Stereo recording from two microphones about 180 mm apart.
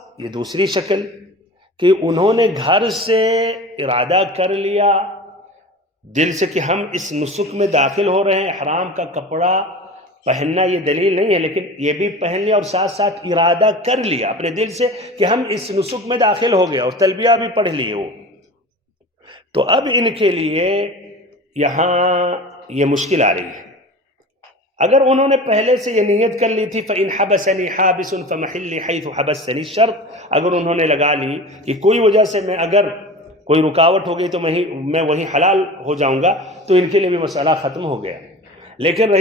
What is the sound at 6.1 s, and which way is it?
A man's voice, 40° right (ahead or behind).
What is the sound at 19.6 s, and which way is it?
A woman's voice, 25° right (ahead or behind).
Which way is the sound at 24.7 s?
40° right (ahead or behind).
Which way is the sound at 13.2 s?
25° right (ahead or behind).